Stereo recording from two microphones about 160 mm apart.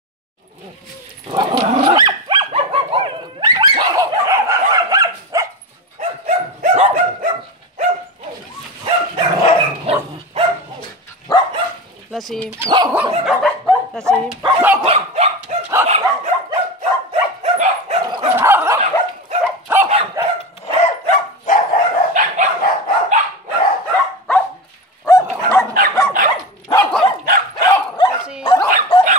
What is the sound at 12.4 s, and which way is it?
Speech, 15° right (ahead or behind).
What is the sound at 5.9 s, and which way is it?
Dog, 50° right (ahead or behind).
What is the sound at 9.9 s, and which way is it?
Dog, 40° right (ahead or behind).